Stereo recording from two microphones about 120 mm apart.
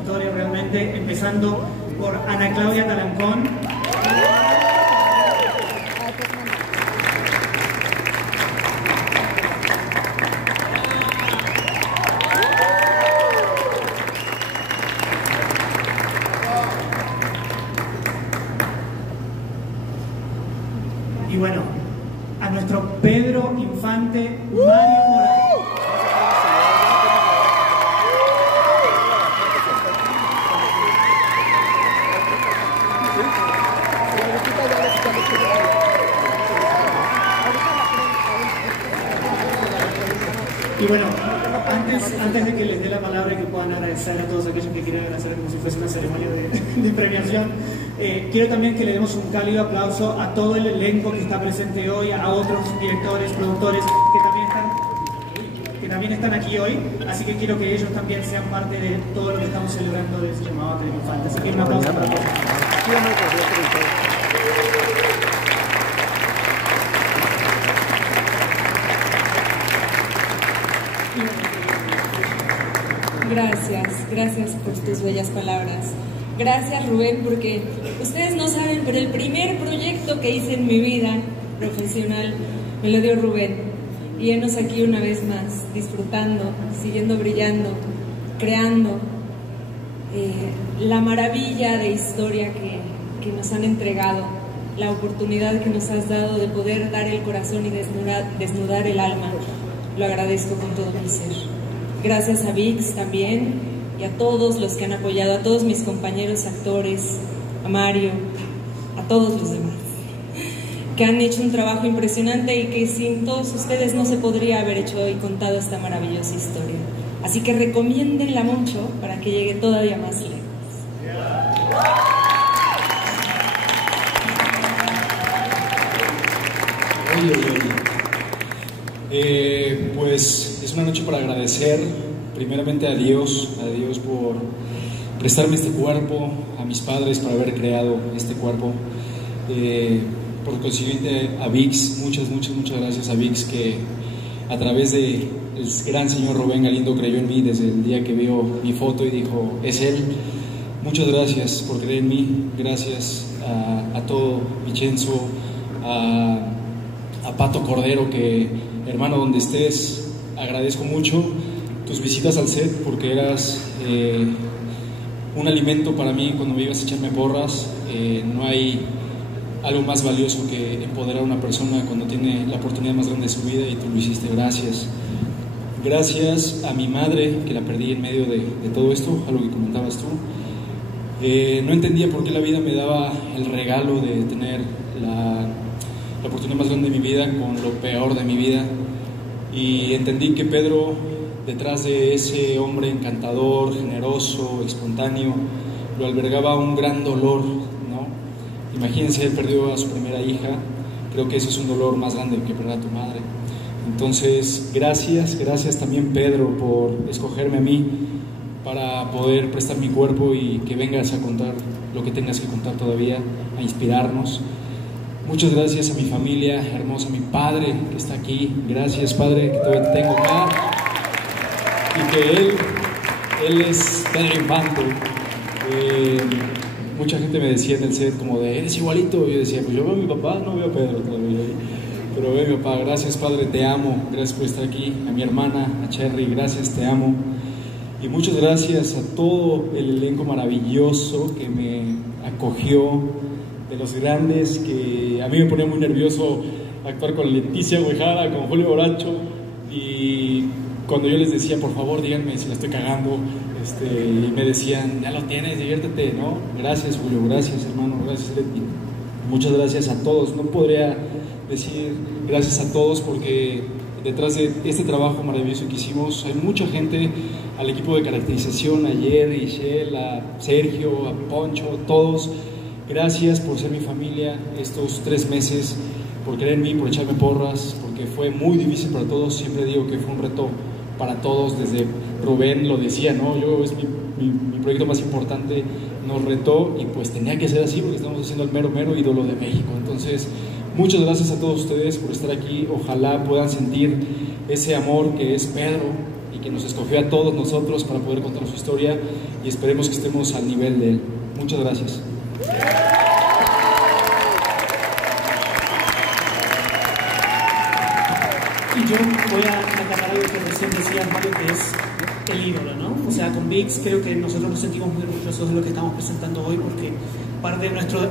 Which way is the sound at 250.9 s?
45° left (ahead or behind).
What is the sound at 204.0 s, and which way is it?
A man's voice, 50° left (ahead or behind).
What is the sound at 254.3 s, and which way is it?
A man's voice, 50° left (ahead or behind).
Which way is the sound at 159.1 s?
50° left (ahead or behind).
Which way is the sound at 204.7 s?
50° left (ahead or behind).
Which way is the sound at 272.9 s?
50° left (ahead or behind).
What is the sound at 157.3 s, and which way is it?
A man's voice, 50° left (ahead or behind).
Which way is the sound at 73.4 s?
50° left (ahead or behind).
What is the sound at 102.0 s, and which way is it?
A woman's voice, 55° left (ahead or behind).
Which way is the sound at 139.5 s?
50° left (ahead or behind).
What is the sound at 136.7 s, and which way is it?
A man's voice, 50° left (ahead or behind).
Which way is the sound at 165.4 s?
50° left (ahead or behind).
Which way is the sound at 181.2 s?
50° left (ahead or behind).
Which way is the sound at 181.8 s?
50° left (ahead or behind).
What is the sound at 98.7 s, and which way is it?
A woman's voice, 55° left (ahead or behind).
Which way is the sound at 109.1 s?
60° left (ahead or behind).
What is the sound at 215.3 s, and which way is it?
A man's voice, 50° left (ahead or behind).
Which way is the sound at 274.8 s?
50° left (ahead or behind).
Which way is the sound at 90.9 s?
50° left (ahead or behind).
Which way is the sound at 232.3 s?
45° left (ahead or behind).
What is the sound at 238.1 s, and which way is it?
A man's voice, 50° left (ahead or behind).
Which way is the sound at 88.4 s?
55° left (ahead or behind).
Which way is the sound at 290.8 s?
50° left (ahead or behind).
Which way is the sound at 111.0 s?
55° left (ahead or behind).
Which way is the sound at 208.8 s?
50° left (ahead or behind).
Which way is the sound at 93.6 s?
50° left (ahead or behind).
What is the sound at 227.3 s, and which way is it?
A man's voice, 50° left (ahead or behind).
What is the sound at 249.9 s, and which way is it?
Mantra, 45° left (ahead or behind).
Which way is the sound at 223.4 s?
50° left (ahead or behind).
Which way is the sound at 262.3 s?
45° left (ahead or behind).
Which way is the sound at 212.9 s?
50° left (ahead or behind).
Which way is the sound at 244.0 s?
45° left (ahead or behind).